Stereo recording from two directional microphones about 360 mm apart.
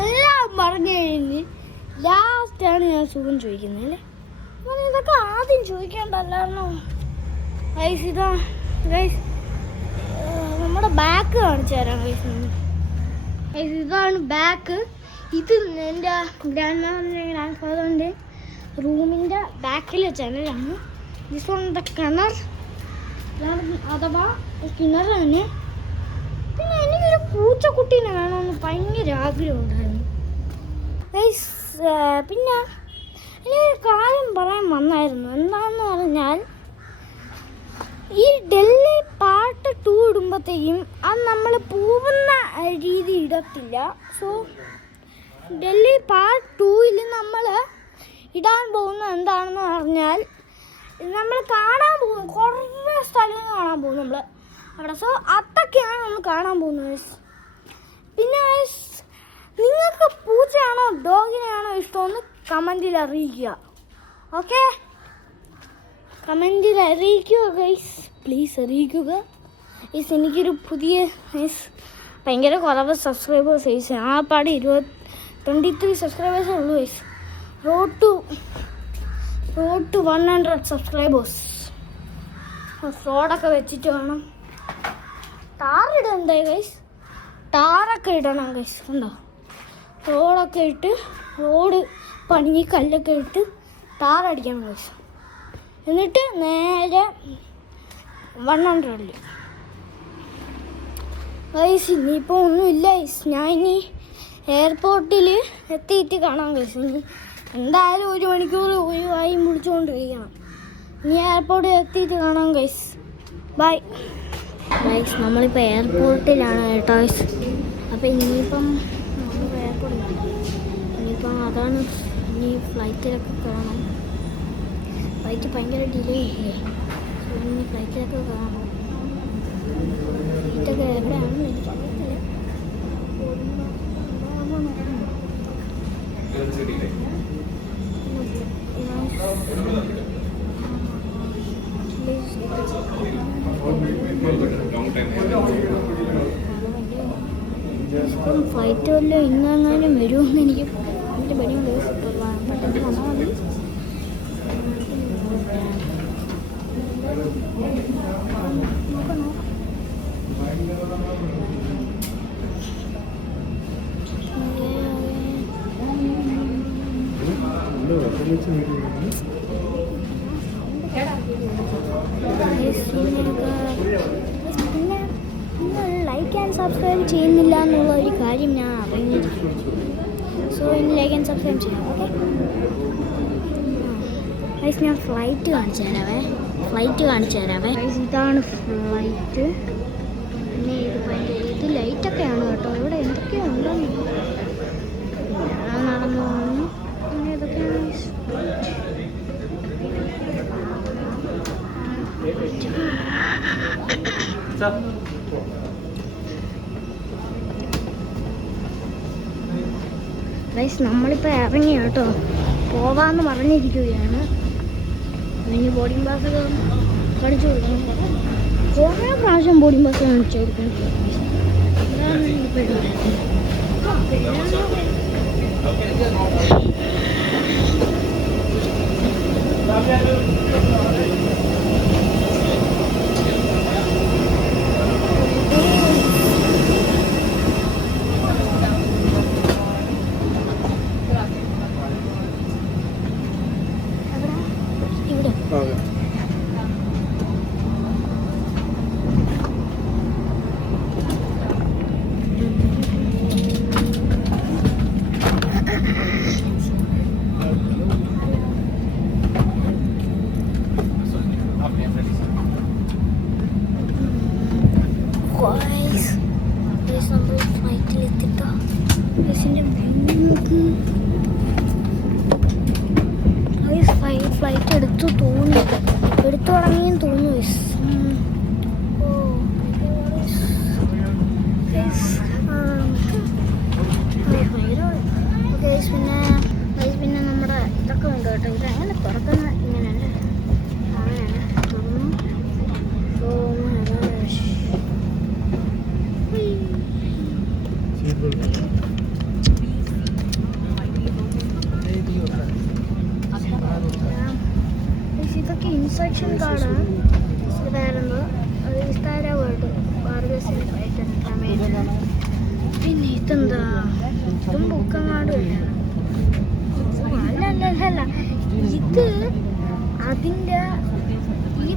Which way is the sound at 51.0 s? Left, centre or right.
Centre.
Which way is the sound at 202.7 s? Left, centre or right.
Centre.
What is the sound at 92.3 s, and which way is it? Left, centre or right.
Child singing, centre.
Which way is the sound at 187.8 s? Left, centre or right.
Centre.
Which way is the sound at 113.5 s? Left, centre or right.
Centre.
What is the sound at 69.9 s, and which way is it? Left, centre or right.
A woman's voice, centre.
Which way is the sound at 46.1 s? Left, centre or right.
Centre.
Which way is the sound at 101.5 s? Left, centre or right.
Centre.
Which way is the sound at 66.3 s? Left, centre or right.
Centre.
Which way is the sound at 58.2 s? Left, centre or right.
Centre.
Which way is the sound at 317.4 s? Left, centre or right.
Centre.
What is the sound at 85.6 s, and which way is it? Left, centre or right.
A woman's voice, centre.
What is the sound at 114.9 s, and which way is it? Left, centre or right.
A child's voice, centre.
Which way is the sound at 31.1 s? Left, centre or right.
Centre.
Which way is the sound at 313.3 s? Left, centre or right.
Centre.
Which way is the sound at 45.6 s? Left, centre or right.
Centre.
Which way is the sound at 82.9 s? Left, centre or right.
Centre.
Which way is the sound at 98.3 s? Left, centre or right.
Centre.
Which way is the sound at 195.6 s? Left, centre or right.
Centre.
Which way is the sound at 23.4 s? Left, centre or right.
Left.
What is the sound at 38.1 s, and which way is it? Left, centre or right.
A child's voice, centre.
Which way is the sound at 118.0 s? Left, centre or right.
Centre.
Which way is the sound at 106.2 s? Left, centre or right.
Centre.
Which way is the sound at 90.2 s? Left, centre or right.
Centre.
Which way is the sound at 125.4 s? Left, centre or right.
Centre.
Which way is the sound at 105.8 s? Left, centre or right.
Centre.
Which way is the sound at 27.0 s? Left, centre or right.
Centre.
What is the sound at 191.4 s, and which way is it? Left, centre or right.
A woman's voice, centre.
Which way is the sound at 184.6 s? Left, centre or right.
Centre.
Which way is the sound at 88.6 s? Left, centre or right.
Left.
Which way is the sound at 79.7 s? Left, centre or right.
Centre.